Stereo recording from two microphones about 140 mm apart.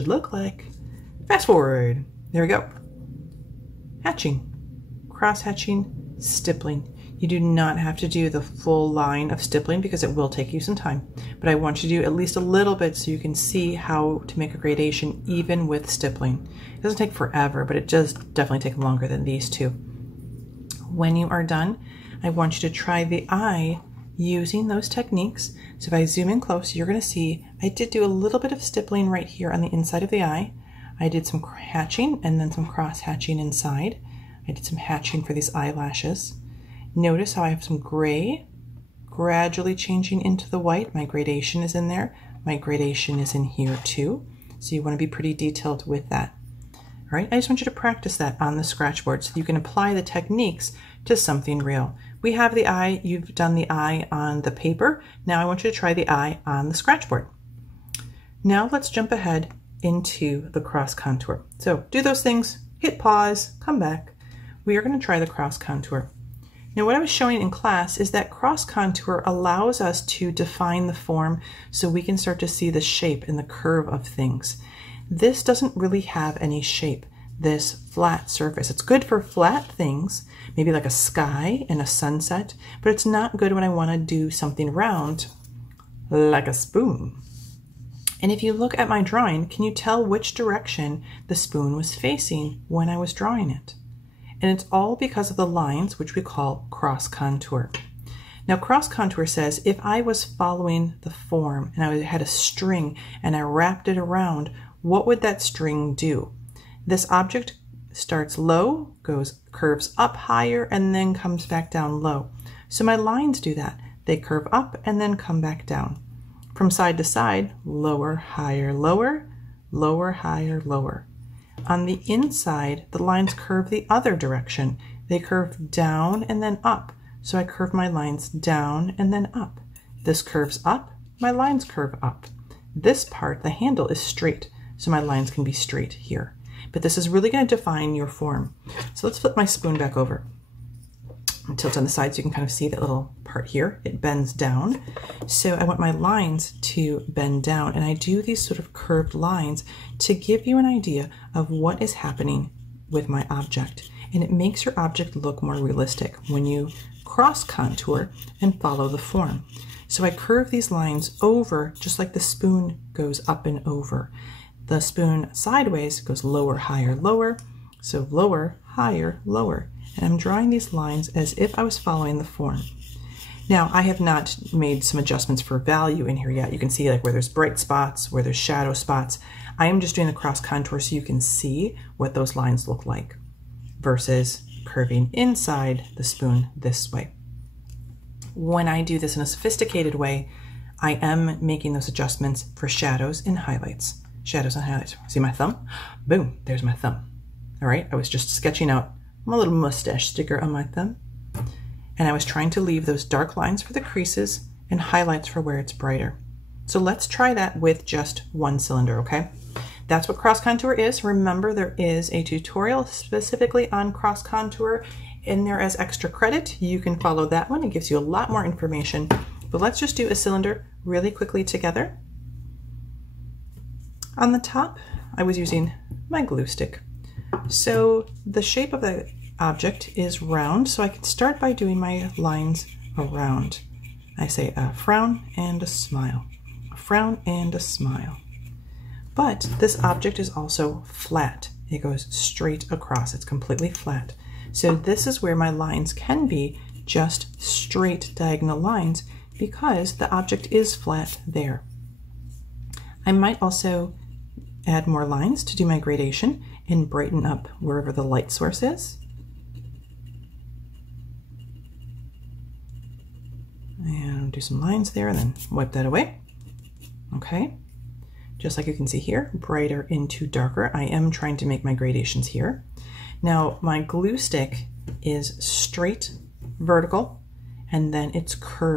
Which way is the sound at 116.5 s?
5° right (ahead or behind).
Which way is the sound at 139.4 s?
30° left (ahead or behind).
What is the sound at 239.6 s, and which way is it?
Speech, 10° left (ahead or behind).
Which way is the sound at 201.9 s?
Centre (ahead or behind).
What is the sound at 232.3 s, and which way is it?
Speech, 30° left (ahead or behind).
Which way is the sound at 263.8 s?
30° left (ahead or behind).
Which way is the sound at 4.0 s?
5° right (ahead or behind).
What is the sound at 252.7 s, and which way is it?
Speech, 25° left (ahead or behind).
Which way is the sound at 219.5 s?
15° left (ahead or behind).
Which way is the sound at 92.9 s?
5° right (ahead or behind).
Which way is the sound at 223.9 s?
20° left (ahead or behind).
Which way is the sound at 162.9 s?
35° left (ahead or behind).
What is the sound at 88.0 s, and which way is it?
Speech, 5° right (ahead or behind).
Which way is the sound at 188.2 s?
Centre (ahead or behind).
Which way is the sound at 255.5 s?
30° left (ahead or behind).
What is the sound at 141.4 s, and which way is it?
Speech, 15° left (ahead or behind).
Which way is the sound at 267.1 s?
25° left (ahead or behind).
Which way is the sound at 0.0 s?
5° right (ahead or behind).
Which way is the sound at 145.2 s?
30° left (ahead or behind).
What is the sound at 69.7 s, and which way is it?
Speech, centre (ahead or behind).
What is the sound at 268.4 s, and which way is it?
Speech, 5° left (ahead or behind).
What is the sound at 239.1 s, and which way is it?
Speech, 25° left (ahead or behind).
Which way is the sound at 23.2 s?
5° right (ahead or behind).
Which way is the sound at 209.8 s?
5° right (ahead or behind).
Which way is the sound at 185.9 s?
Centre (ahead or behind).